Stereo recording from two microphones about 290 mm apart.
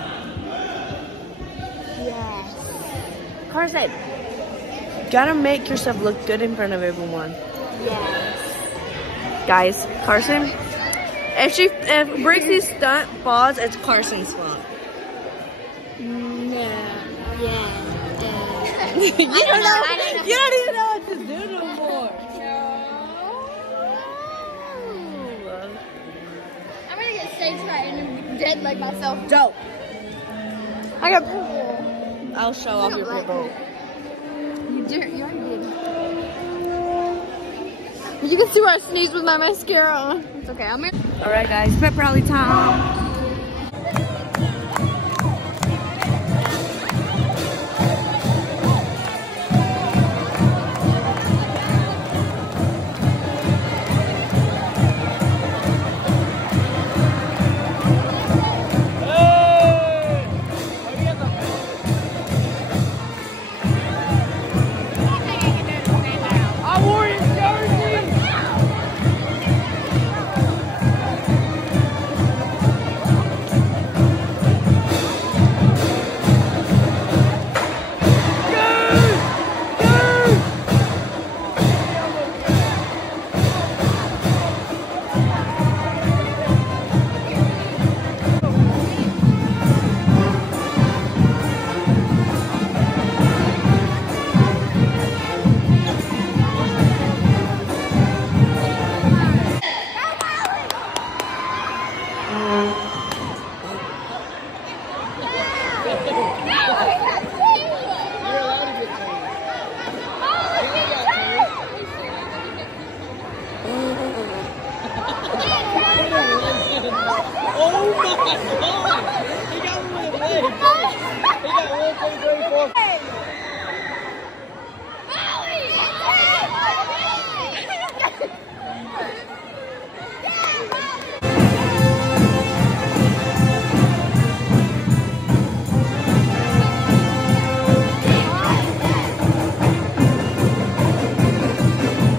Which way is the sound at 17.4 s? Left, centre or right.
Centre.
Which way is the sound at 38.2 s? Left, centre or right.
Centre.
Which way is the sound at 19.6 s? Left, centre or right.
Centre.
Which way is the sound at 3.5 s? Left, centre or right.
Centre.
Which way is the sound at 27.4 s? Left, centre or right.
Right.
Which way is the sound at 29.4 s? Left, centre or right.
Right.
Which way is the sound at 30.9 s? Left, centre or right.
Centre.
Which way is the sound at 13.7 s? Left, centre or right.
Right.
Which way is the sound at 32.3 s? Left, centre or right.
Centre.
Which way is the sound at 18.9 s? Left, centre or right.
Centre.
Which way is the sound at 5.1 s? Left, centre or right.
Centre.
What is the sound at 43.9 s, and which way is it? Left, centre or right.
Music, centre.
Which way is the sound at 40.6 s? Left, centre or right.
Centre.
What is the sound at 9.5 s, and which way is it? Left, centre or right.
A woman's voice, centre.